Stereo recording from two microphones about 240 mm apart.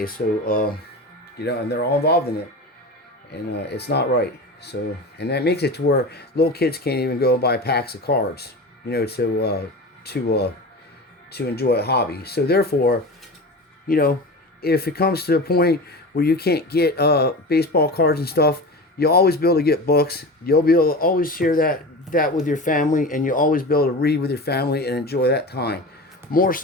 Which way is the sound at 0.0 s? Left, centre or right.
Left.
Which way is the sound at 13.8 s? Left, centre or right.
Left.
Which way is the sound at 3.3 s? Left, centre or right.
Left.